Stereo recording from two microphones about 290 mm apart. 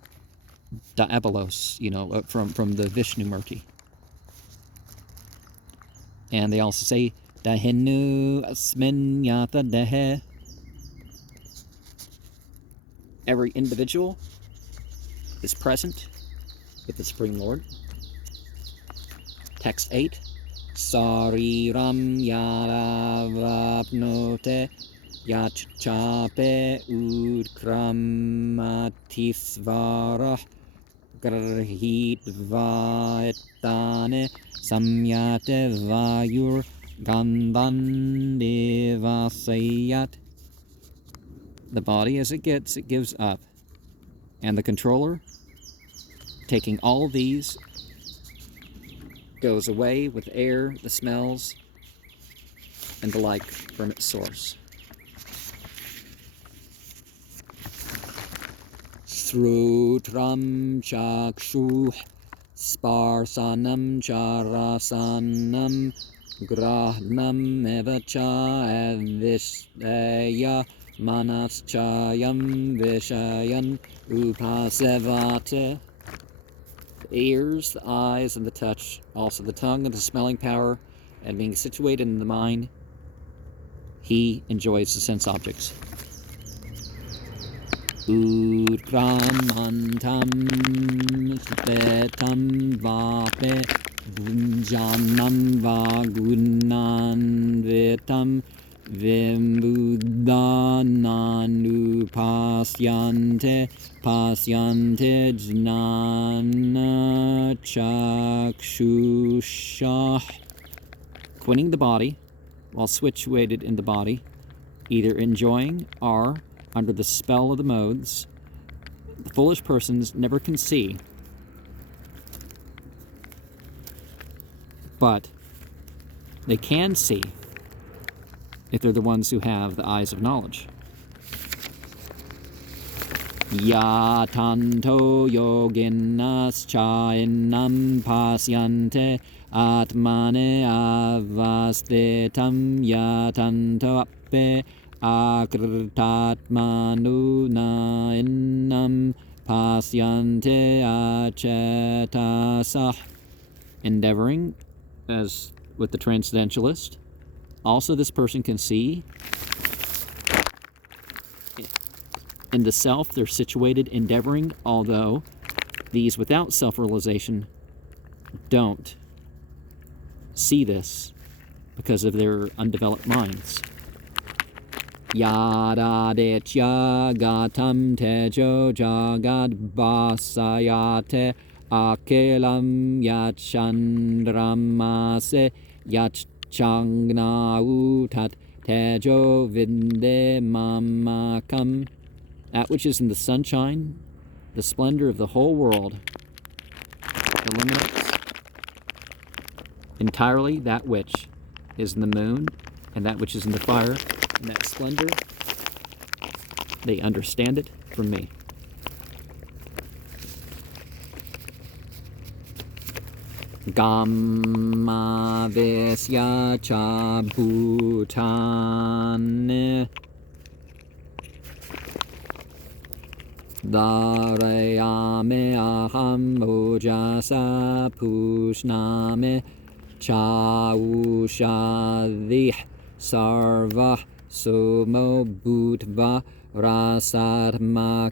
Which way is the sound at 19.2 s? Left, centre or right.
Right.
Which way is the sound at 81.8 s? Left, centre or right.
Right.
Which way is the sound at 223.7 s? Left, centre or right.
Right.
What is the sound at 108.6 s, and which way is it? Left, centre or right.
Mantra, right.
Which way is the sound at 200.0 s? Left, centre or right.
Right.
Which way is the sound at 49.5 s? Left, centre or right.
Right.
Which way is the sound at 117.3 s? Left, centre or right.
Right.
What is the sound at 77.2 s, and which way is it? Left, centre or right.
Speech, right.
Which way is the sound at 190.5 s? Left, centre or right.
Right.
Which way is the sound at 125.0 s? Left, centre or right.
Right.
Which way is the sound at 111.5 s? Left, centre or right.
Right.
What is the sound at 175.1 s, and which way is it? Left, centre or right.
Speech, centre.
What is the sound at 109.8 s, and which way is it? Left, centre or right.
Mantra, right.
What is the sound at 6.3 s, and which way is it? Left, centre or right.
Speech, right.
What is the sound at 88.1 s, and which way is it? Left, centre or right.
Speech, right.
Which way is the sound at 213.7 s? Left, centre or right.
Right.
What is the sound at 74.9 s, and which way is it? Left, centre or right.
Speech, right.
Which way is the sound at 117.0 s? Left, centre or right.
Right.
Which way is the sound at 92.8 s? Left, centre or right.
Right.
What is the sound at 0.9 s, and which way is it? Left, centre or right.
Speech, right.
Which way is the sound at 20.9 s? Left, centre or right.
Right.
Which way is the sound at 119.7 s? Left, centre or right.
Right.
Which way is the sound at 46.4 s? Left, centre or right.
Right.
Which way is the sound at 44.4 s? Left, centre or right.
Right.